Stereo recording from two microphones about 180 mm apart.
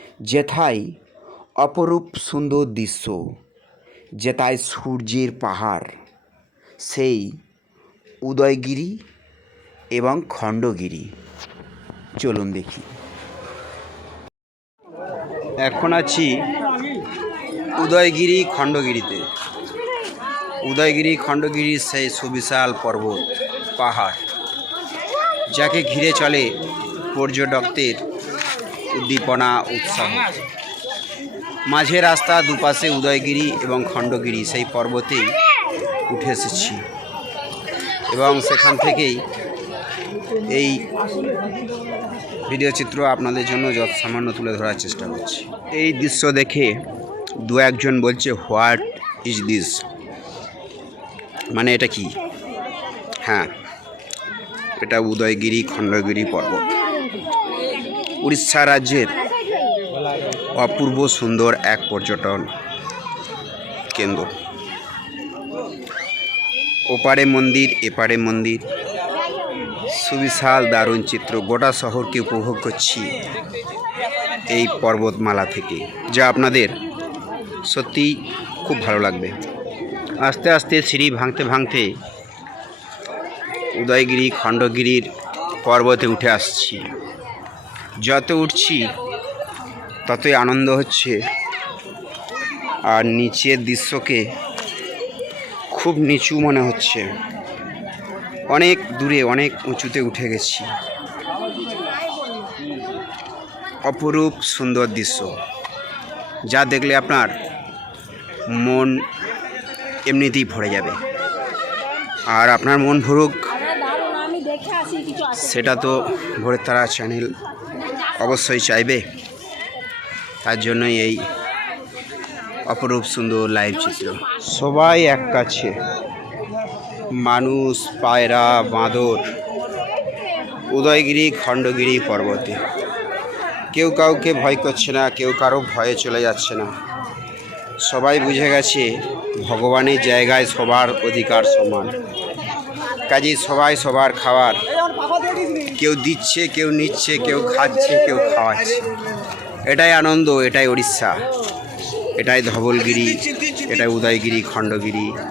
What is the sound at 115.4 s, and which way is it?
Speech, centre (ahead or behind).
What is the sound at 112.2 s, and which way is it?
Speech, centre (ahead or behind).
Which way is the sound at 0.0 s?
55° right (ahead or behind).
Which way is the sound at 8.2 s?
5° left (ahead or behind).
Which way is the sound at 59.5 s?
45° left (ahead or behind).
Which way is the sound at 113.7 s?
30° left (ahead or behind).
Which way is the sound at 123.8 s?
30° left (ahead or behind).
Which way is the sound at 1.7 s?
5° right (ahead or behind).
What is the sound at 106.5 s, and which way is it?
Speech, centre (ahead or behind).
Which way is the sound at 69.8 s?
20° right (ahead or behind).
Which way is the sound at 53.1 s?
Centre (ahead or behind).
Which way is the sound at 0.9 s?
25° right (ahead or behind).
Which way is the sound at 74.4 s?
Centre (ahead or behind).